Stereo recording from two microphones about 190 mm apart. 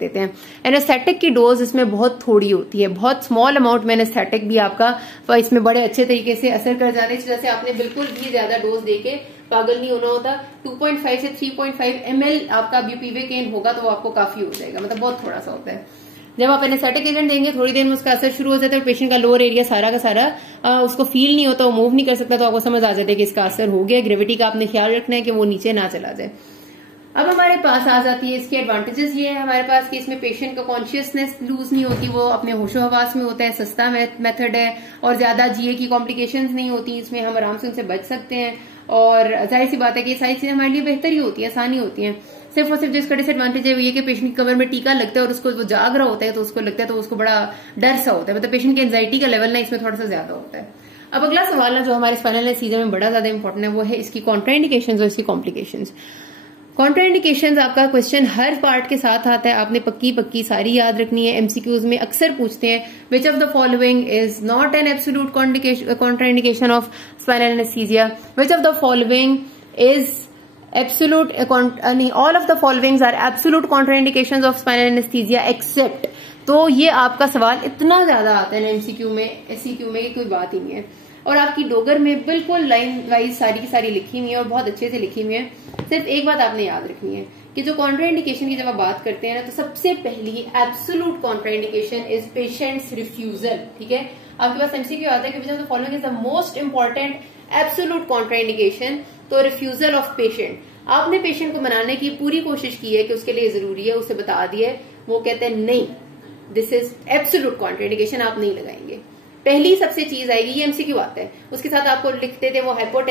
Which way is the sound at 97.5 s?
40° right (ahead or behind).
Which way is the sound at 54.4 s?
35° right (ahead or behind).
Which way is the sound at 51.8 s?
25° right (ahead or behind).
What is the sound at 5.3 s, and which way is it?
Speech, 5° right (ahead or behind).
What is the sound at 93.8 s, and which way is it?
A woman's voice, 25° right (ahead or behind).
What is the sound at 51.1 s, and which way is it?
A woman's voice, 55° right (ahead or behind).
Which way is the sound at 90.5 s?
50° right (ahead or behind).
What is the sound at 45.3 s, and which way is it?
A woman's voice, 65° right (ahead or behind).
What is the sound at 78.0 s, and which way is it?
A woman's voice, 50° right (ahead or behind).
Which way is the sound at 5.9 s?
40° right (ahead or behind).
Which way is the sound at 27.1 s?
55° right (ahead or behind).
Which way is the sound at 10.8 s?
50° right (ahead or behind).